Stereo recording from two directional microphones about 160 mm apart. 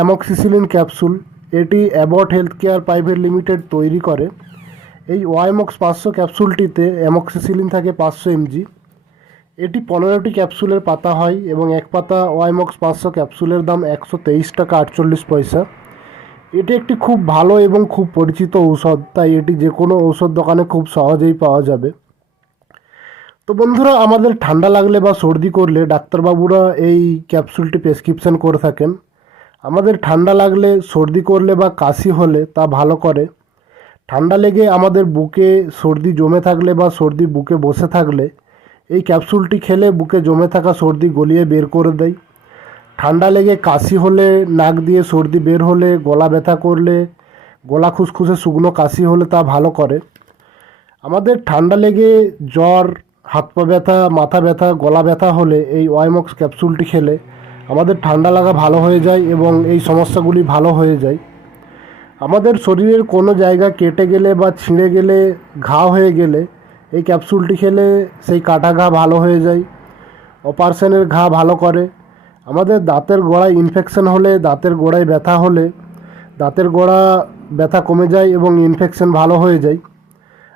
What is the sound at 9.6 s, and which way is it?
Speech, 30° right (ahead or behind).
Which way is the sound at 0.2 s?
35° right (ahead or behind).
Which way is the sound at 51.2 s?
40° right (ahead or behind).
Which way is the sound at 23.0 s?
40° right (ahead or behind).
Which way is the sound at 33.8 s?
35° right (ahead or behind).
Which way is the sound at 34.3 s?
40° right (ahead or behind).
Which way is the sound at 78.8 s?
35° right (ahead or behind).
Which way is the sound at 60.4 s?
40° right (ahead or behind).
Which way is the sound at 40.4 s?
40° right (ahead or behind).